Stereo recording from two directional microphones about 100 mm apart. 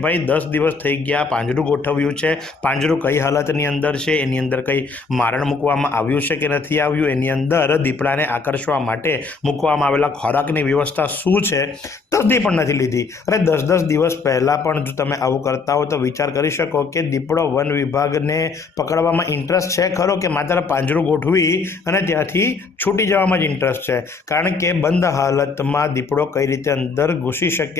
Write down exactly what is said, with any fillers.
ભાઈ દસ દિવસ થઈ ગયા, પાંજરું ગોઠવ્યું છે, પાંજરું કઈ હાલતની અંદર છે, એની અંદર કંઈ મારણ મૂકવામાં આવ્યું છે કે નથી આવ્યું, એની અંદર દીપડાને આકર્ષવા માટે મૂકવામાં આવેલા ખોરાકની વ્યવસ્થા શું છે, તસદી પણ નથી લીધી. અરે દસ દસ દિવસ પહેલાં પણ જો તમે આવું કરતા હો તો વિચાર કરી શકો કે દીપડો વન વિભાગને પકડવામાં ઇન્ટરેસ્ટ છે ખરો કે માત્ર પાંજરું ગોઠવી અને ત્યાંથી છૂટી જવામાં જ ઇન્ટરેસ્ટ છે? કારણ કે બંધ હાલતમાં દીપડો કઈ રીતે અંદર ઘૂસી શકે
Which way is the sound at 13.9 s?
30° left (ahead or behind).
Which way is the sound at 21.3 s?
30° left (ahead or behind).